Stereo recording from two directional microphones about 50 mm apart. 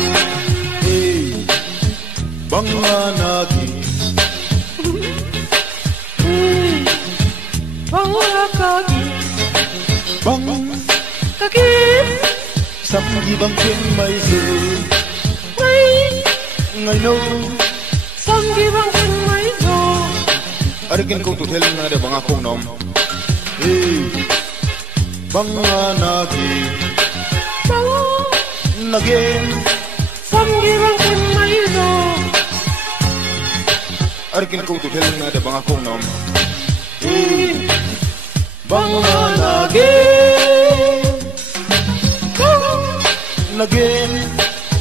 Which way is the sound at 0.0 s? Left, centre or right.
Right.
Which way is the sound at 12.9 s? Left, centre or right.
Right.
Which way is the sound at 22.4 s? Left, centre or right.
Right.